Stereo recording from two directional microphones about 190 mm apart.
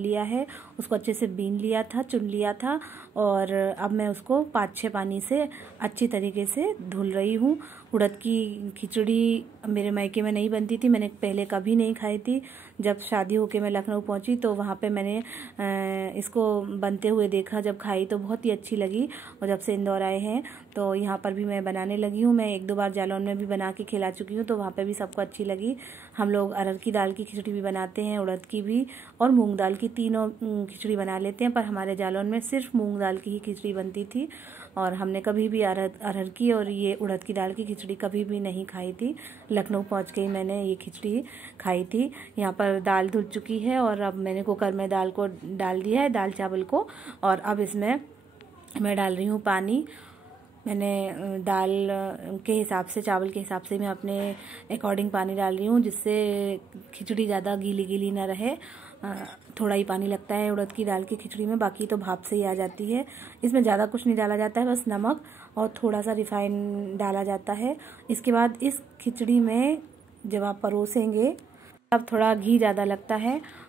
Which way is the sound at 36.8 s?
10° right (ahead or behind).